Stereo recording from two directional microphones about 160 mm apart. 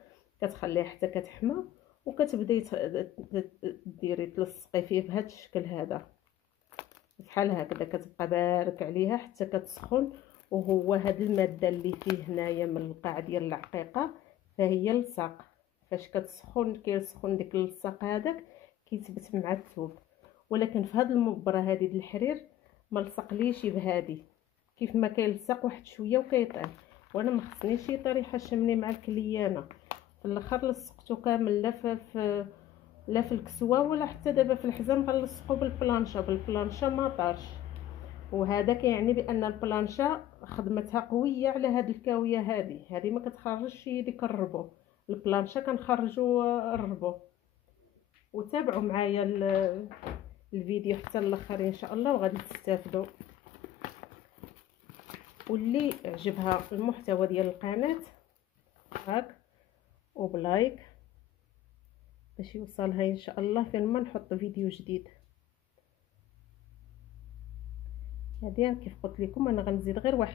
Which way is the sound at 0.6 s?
20° left (ahead or behind).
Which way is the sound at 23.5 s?
10° left (ahead or behind).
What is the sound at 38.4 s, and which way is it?
A woman's voice, 20° left (ahead or behind).